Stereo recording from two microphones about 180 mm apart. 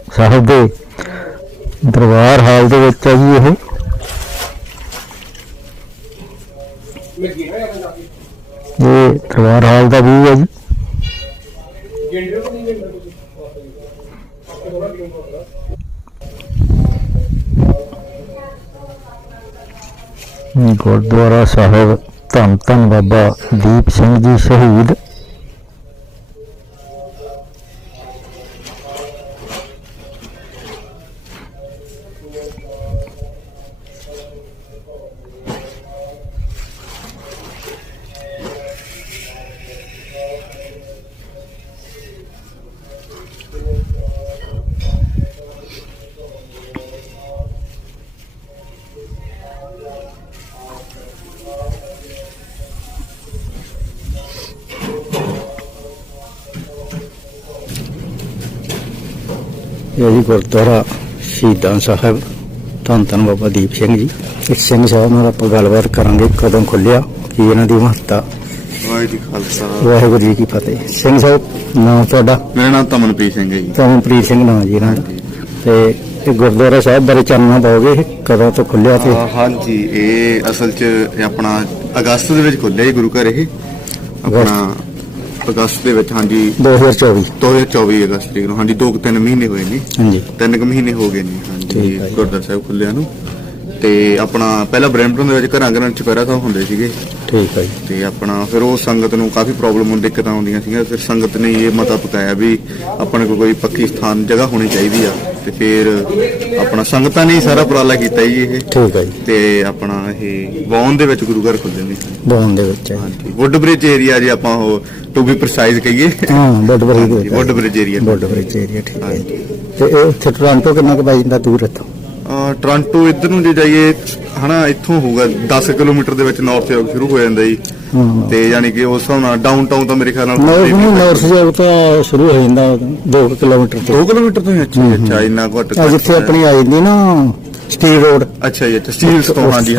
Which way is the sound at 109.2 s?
5° left (ahead or behind).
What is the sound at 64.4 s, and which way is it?
A man's voice, 15° left (ahead or behind).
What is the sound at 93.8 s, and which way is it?
A man's voice, 5° left (ahead or behind).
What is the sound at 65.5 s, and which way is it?
A man's voice, 10° left (ahead or behind).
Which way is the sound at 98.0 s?
5° left (ahead or behind).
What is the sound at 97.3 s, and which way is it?
Speech, 30° left (ahead or behind).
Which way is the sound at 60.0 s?
Centre (ahead or behind).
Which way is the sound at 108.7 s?
25° left (ahead or behind).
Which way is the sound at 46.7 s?
Centre (ahead or behind).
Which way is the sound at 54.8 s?
35° right (ahead or behind).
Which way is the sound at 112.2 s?
25° left (ahead or behind).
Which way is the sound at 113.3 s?
Centre (ahead or behind).